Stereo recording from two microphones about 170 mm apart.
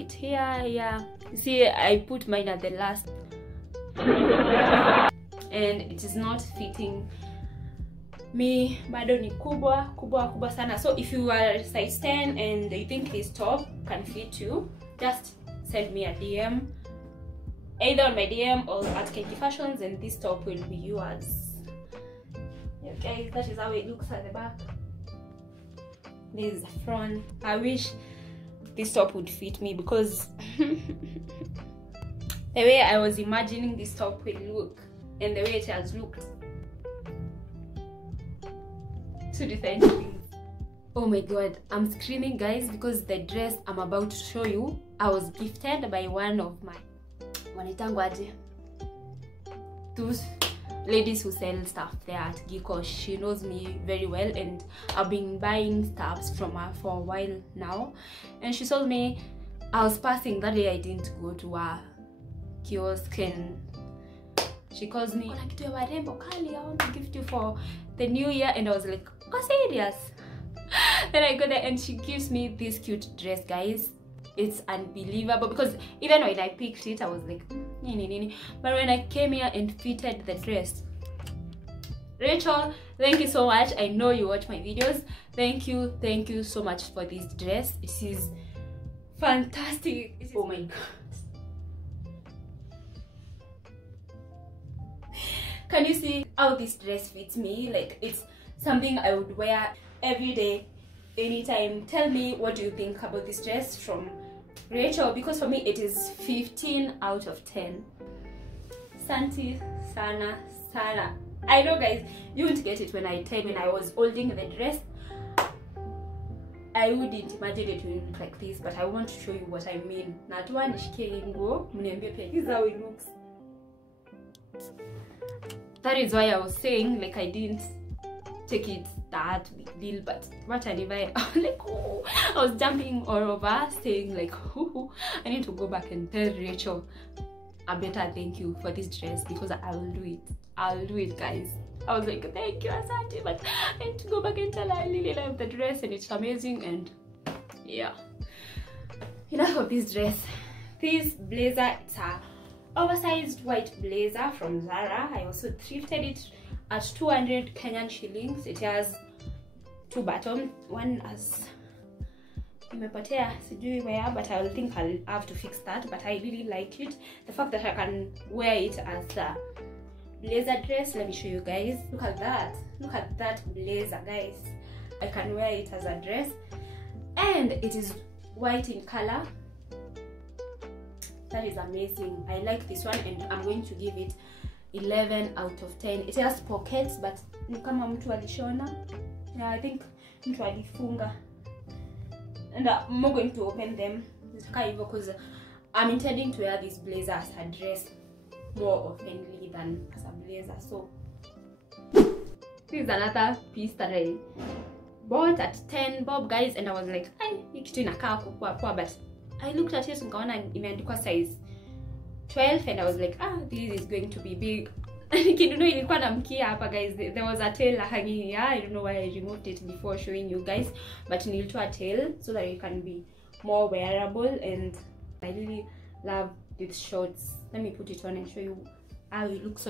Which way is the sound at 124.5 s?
Centre (ahead or behind).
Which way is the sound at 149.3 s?
15° left (ahead or behind).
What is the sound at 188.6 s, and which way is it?
A woman's voice, centre (ahead or behind).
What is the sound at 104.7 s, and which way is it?
A woman's voice, 15° right (ahead or behind).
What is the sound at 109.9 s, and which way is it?
A woman's voice, 15° right (ahead or behind).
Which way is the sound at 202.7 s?
5° left (ahead or behind).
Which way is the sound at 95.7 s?
20° right (ahead or behind).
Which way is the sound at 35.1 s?
Centre (ahead or behind).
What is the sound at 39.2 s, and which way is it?
A woman's voice, centre (ahead or behind).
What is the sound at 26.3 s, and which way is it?
A woman's voice, 15° left (ahead or behind).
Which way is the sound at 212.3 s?
Centre (ahead or behind).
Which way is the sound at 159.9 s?
5° left (ahead or behind).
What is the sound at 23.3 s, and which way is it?
A woman's voice, centre (ahead or behind).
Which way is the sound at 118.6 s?
15° right (ahead or behind).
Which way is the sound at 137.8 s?
5° left (ahead or behind).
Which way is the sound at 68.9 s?
Centre (ahead or behind).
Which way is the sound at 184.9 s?
20° right (ahead or behind).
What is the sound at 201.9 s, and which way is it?
Music, centre (ahead or behind).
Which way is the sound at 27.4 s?
Centre (ahead or behind).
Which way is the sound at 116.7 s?
15° right (ahead or behind).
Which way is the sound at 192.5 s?
15° right (ahead or behind).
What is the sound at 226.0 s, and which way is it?
Speech, 10° left (ahead or behind).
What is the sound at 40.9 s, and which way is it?
A woman's voice, centre (ahead or behind).